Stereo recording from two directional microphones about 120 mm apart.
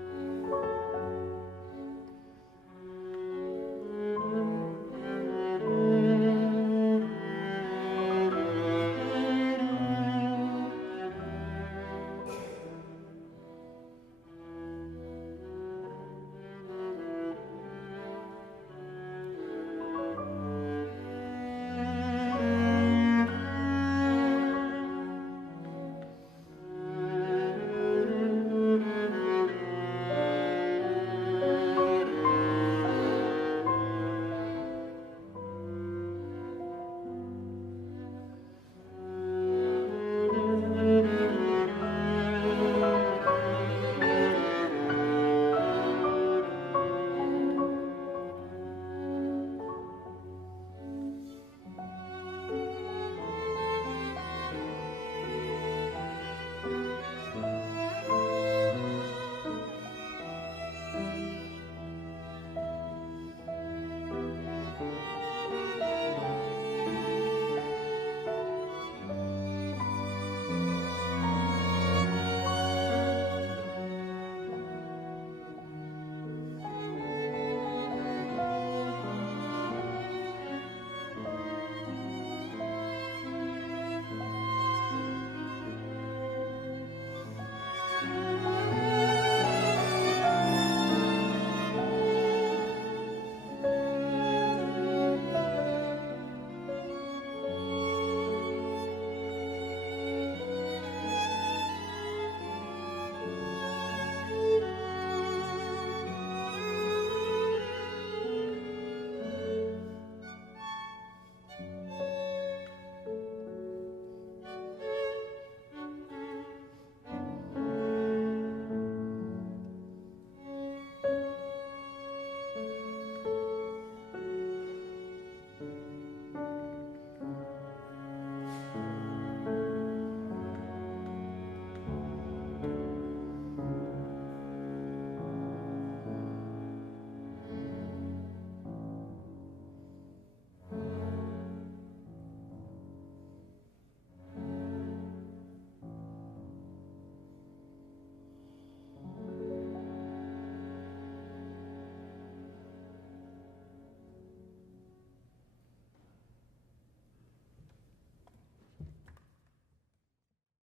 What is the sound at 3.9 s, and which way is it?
Music, 5° left (ahead or behind).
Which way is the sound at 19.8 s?
5° left (ahead or behind).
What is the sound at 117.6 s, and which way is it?
Music, 5° left (ahead or behind).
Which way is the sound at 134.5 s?
5° left (ahead or behind).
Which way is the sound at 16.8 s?
5° left (ahead or behind).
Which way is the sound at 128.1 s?
25° left (ahead or behind).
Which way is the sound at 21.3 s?
5° left (ahead or behind).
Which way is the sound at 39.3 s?
5° left (ahead or behind).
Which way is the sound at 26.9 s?
5° left (ahead or behind).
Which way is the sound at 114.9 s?
30° right (ahead or behind).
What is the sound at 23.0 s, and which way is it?
Cello, 10° left (ahead or behind).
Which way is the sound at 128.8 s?
15° left (ahead or behind).